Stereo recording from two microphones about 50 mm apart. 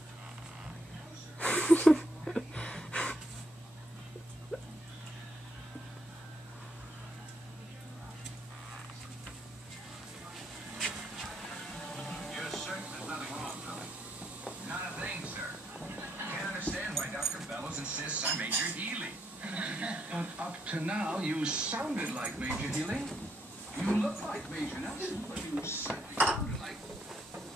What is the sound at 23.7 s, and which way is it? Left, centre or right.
Speech, centre.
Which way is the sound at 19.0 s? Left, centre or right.
Right.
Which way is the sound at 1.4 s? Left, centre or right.
Centre.